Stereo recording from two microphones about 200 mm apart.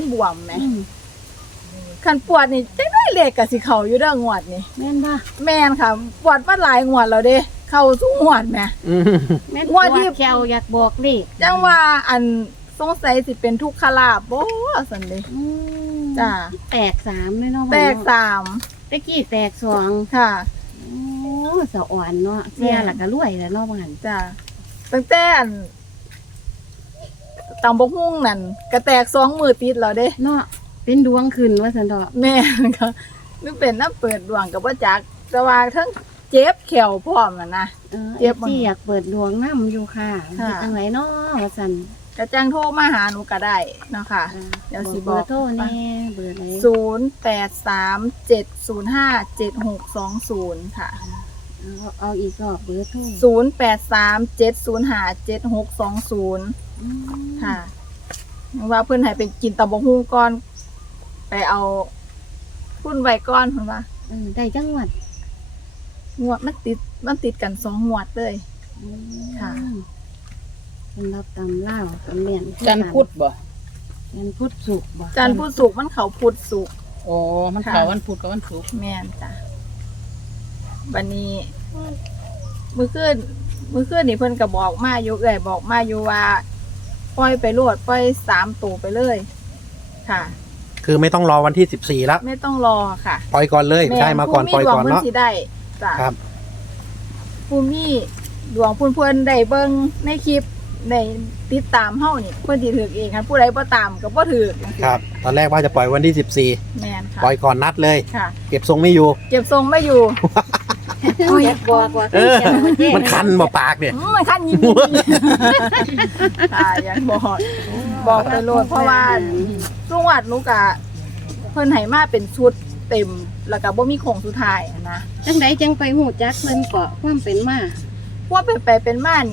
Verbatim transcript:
บวมไหมคันปวดนี่จังได้เลขกับสิเขาอยู่เด้องวดนี่แม่นป่ะแม่นค่ะปวดมาหลายงวดแล้วเด้เข้าทุกงวดแม่แม่นงวดที่แควอยากบอกเลขจังว่าอันสงสัยสิเป็นทุกขลาภบ่ซั่นเด้จ้าแตกสามแม่เนาะแตกสามตะกี้แตกสองค่ะโอ้สะอ่อนเนาะเสียแล้วก็รวยแล้วเนาะว่างั้นจ้าตั้งแต่อันตำบกหุ่งนั่นก็แตกสองมือติดแล้วเด้เนาะเป็นดวงขึ้นว่าซั่นเถาะแม่ก็มันเป็นน้ำเปิดดวงก็บ่จักแต่ว่าทั้งเจ็บแขวพร้อมน่ะนะเออเจ็บสิอยากเปิดดวงนำอยู่ค่ะจังไดเนาะว่าซั่นก็จังโทรมาหาหนูก็ได้เนาะค่ะเดี๋ยวสิบอกโทรแน่เบอร์ไหนศูนย์ แปด สาม เจ็ด ศูนย์ ห้า เจ็ด หก สอง ศูนย์ค่ะเอาเอาอีกรอบเบอร์โทรศูนย์ แปด สาม เจ็ด ศูนย์ ห้า เจ็ด หก สอง ศูนย์ค่ะว่าเพิ่นให้ไปกินตำบักหุ่งก่อนไปเอาพุ่นไว้ก่อนเพิ่นว่าเออได้จังหวัดงวดมันติดมันติดกันสองงวดเลยค่ะสำหรับตำล่าวตำแม่นจันพุธบ่จันพุธศุกร์บ่จันพุธศุกร์มันเขาพุธศุกร์โอ้มันเขาวันพุธกับวันศุกร์แม่นจ้ะวันนี้มื้อคืนมื้อคืนนี่เพิ่นก็บอกมาอยู่เอ้ยบอกมาอยู่ว่าปล่อยไปโลดปล่อยสามตัวไปเลยค่ะคือไม่ต้องรอวันที่สิบสี่แล้วไม่ต้องรอค่ะปล่อยก่อนเลยใช่มาก่อนปล่อยก่อนเนาะได้จ้ะครับผู้มีดวงเพิ่นๆได้เบิ่งในคลิปในติดตามเฮานี่เพิ่นสิถือเองค่ะผู้ใดบ่ตามก็บ่ถือครับตอนแรกว่าจะปล่อยวันที่สิบสี่แม่นค่ะปล่อยก่อนนัดเลยค่ะเก็บทรงไม่อยู่เก็บทรงไม่อยู่โอ้ยบอกว่ามันคันบ่ปากเนี่ยมันคันยิ้มค่ะอยากบอกบอกไปโลดเพราะว่าจังหวัดหนูก็เพิ่นให้มาเป็นชุดเต็มแล้วก็บ่มีโครงสุดท้ายนะจังได๋จังไปฮู้จักเพิ่นก็ความเป็นมาว่าเป็นไปเป็นมา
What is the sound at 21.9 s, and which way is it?
Speech, 55° left (ahead or behind).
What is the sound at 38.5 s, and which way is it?
Speech, 60° left (ahead or behind).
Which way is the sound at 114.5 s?
10° right (ahead or behind).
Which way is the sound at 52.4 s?
60° left (ahead or behind).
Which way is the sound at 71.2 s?
60° left (ahead or behind).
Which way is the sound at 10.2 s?
60° left (ahead or behind).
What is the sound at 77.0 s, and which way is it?
Speech, 40° right (ahead or behind).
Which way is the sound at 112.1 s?
10° right (ahead or behind).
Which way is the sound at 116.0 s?
45° left (ahead or behind).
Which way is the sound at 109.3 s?
10° left (ahead or behind).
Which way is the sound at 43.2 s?
10° left (ahead or behind).